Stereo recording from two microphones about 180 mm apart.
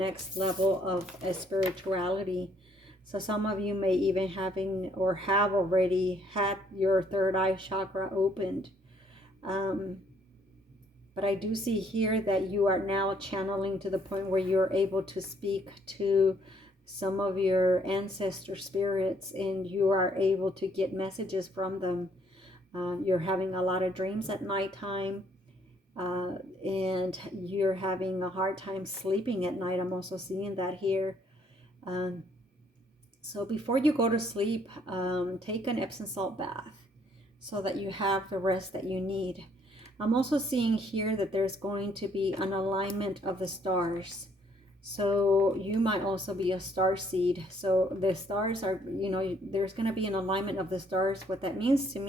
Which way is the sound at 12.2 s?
30° right (ahead or behind).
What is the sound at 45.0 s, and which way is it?
Speech, 25° right (ahead or behind).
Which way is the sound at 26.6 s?
30° right (ahead or behind).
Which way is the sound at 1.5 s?
30° right (ahead or behind).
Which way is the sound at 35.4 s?
30° right (ahead or behind).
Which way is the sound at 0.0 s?
25° right (ahead or behind).